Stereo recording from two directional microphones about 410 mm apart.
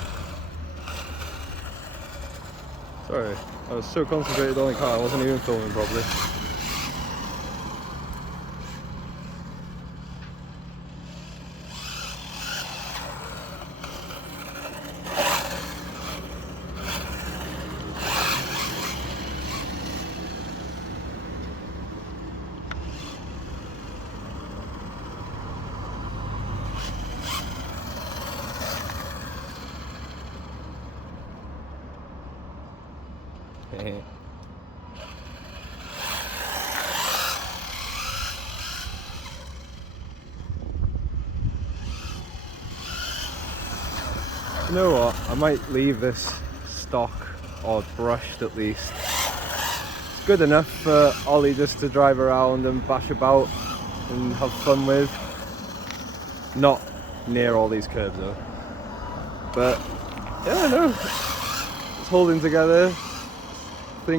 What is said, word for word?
Sorry, I was so concentrated on the car, I wasn't even filming properly. You know what, I might leave this stock or brushed at least. It's good enough for Ollie just to drive around and bash about and have fun with. Not near all these curves though. But yeah, no, it's holding together.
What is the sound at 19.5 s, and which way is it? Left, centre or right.
Vehicle, right.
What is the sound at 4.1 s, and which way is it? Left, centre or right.
Speech, centre.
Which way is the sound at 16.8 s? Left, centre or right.
Centre.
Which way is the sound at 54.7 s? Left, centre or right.
Centre.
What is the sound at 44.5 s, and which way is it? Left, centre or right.
Vehicle, centre.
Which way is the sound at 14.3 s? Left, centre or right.
Centre.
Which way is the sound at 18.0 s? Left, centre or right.
Centre.